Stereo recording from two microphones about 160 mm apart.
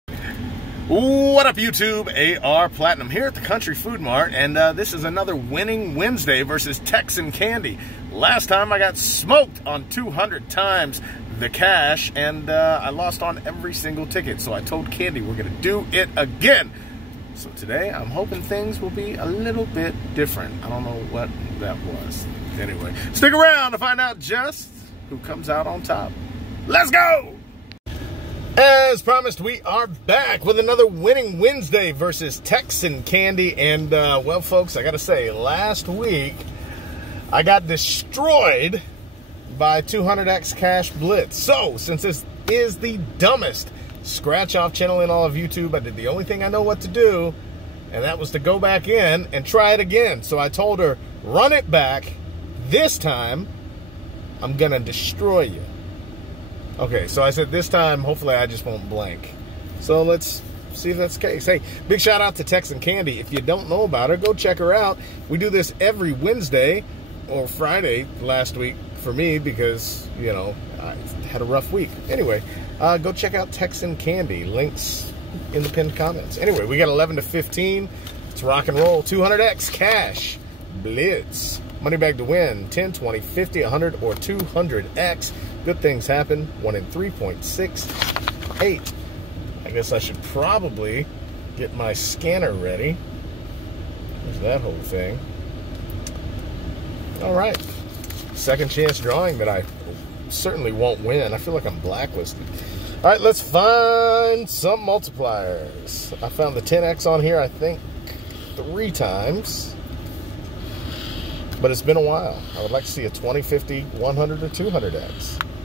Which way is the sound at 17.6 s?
20° left (ahead or behind).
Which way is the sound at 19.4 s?
10° left (ahead or behind).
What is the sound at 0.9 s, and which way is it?
Speech, 10° left (ahead or behind).